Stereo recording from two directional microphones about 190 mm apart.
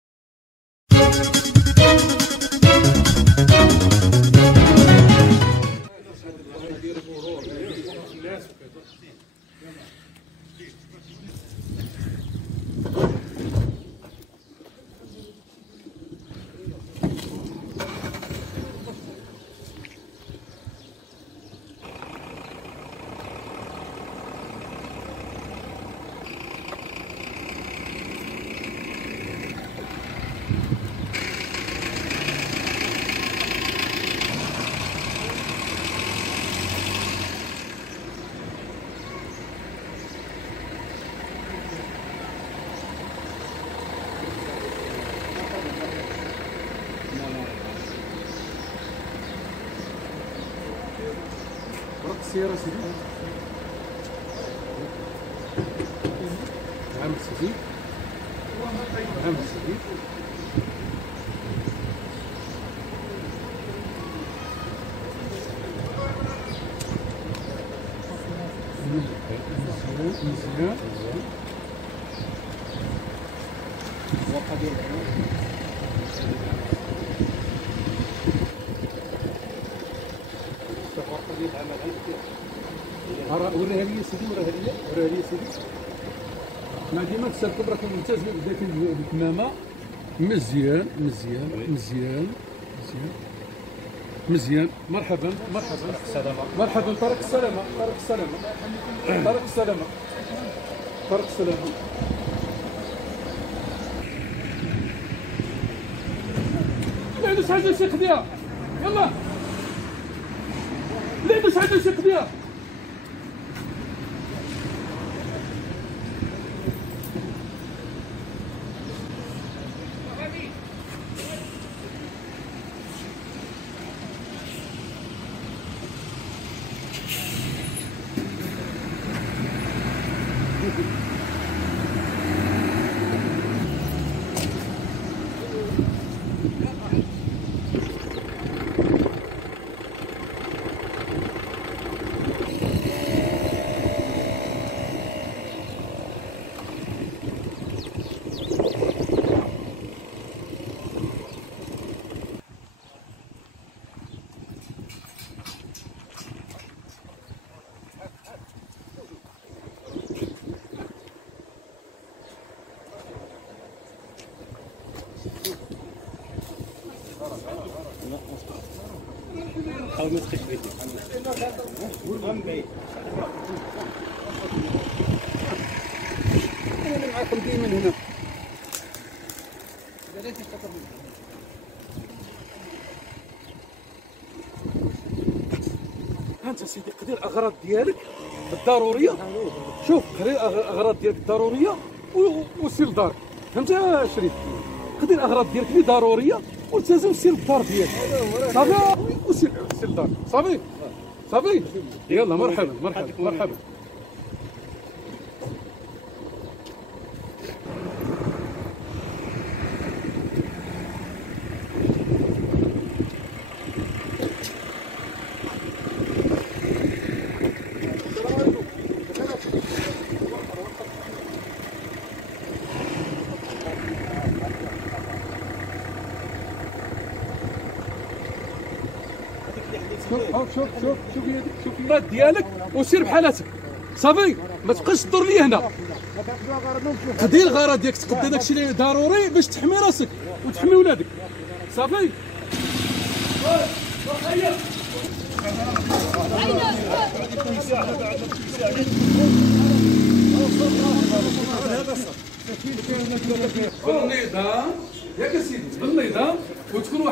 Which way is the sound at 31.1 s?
55° right (ahead or behind).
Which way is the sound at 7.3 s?
20° right (ahead or behind).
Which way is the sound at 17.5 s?
15° right (ahead or behind).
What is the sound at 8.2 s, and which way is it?
Bird, 35° right (ahead or behind).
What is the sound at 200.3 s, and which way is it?
Speech, centre (ahead or behind).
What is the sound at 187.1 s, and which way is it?
Speech, 15° right (ahead or behind).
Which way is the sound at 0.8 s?
Centre (ahead or behind).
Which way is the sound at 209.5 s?
50° right (ahead or behind).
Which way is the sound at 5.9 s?
50° right (ahead or behind).